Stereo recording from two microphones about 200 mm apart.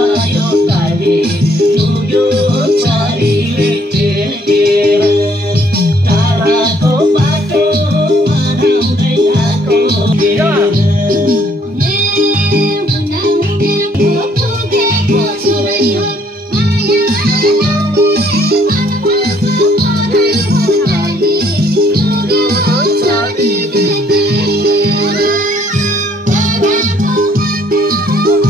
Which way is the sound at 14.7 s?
45° right (ahead or behind).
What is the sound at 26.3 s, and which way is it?
Music, 40° right (ahead or behind).